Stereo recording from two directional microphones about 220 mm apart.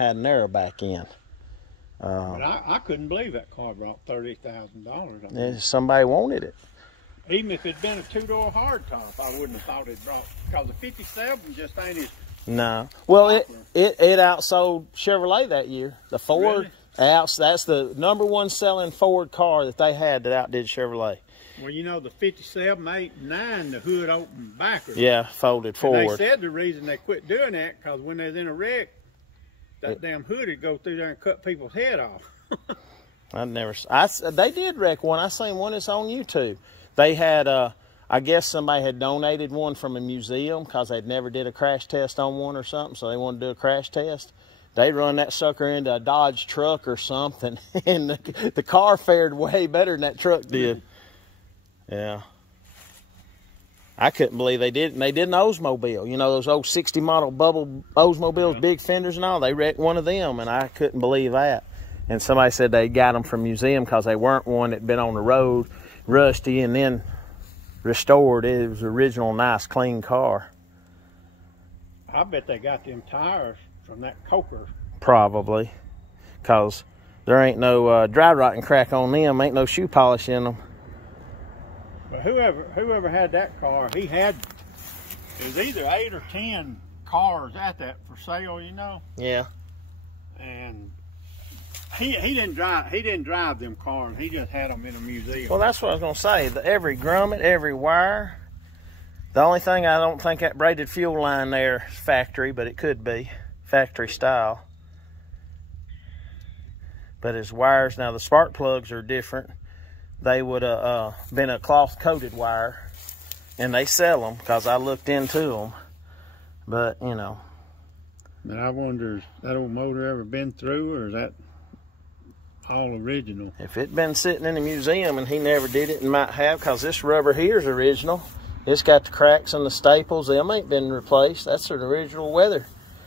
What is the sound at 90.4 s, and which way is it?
Speech, 30° left (ahead or behind).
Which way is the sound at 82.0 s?
60° left (ahead or behind).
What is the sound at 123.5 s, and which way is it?
Speech, 10° left (ahead or behind).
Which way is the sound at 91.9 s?
25° left (ahead or behind).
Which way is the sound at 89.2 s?
45° right (ahead or behind).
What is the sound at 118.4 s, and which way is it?
Speech, 45° left (ahead or behind).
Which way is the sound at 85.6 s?
30° left (ahead or behind).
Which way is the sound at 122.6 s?
50° left (ahead or behind).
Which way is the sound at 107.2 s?
10° left (ahead or behind).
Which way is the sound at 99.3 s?
Centre (ahead or behind).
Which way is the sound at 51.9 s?
Centre (ahead or behind).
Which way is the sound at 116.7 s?
10° left (ahead or behind).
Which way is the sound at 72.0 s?
55° left (ahead or behind).